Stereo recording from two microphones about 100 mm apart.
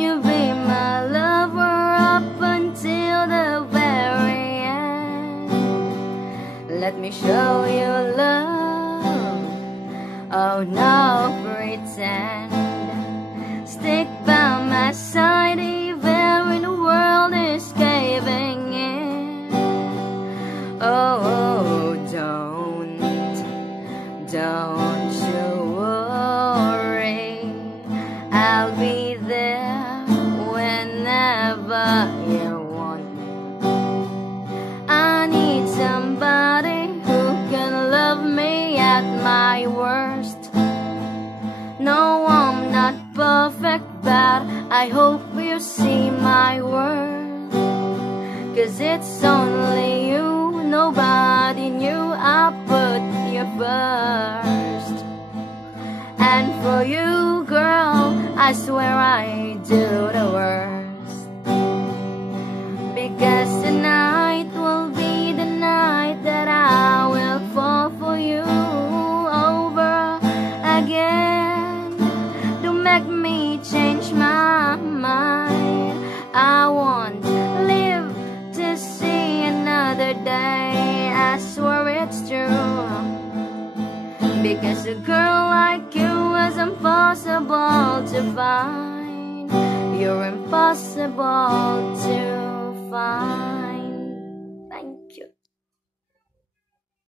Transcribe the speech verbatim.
You be my lover up until the very end. Let me show you love, oh no pretend. Stick by my side even when the world is caving in. Oh, don't, don't you worry, I'll be there whenever you want me. I need somebody who can love me at my worst. No, I'm not perfect, but I hope you see my worth. 'Cause it's only you, nobody knew I put you first. And for you, girl, I swear I do the worst. Because tonight will be the night that I will fall for you over again. Don't make me change my mind. I won't live to see another day. I swear it's true. Because a girl like you is impossible to find. You're impossible to find.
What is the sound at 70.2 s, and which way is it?
Music, 30° left (ahead or behind).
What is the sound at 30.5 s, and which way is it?
Music, 10° left (ahead or behind).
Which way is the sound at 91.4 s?
60° left (ahead or behind).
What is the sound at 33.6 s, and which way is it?
Music, 60° left (ahead or behind).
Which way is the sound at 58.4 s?
15° left (ahead or behind).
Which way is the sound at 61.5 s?
75° left (ahead or behind).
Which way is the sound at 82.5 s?
25° left (ahead or behind).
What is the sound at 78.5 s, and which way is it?
Music, 5° left (ahead or behind).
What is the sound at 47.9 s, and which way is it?
Music, 60° left (ahead or behind).